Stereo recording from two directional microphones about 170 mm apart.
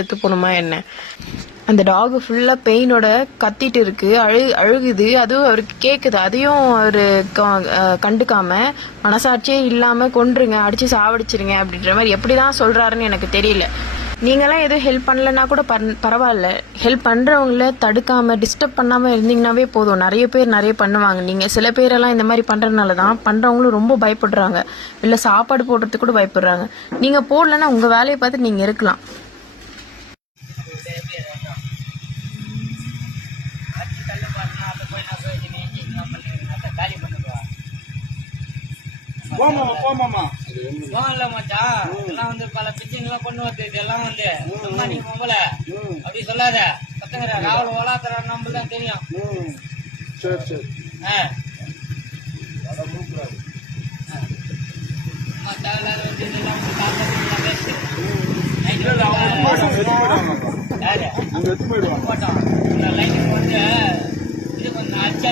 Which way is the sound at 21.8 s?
30° left (ahead or behind).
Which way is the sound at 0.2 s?
40° left (ahead or behind).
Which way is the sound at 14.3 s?
45° left (ahead or behind).